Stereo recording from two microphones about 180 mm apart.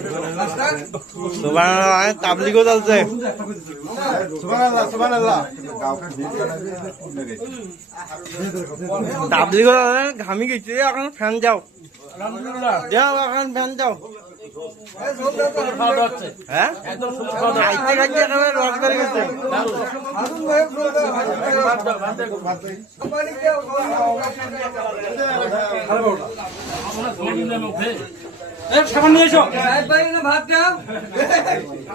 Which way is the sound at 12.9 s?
20° right (ahead or behind).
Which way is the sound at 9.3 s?
10° right (ahead or behind).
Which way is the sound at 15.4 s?
10° left (ahead or behind).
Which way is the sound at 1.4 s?
Centre (ahead or behind).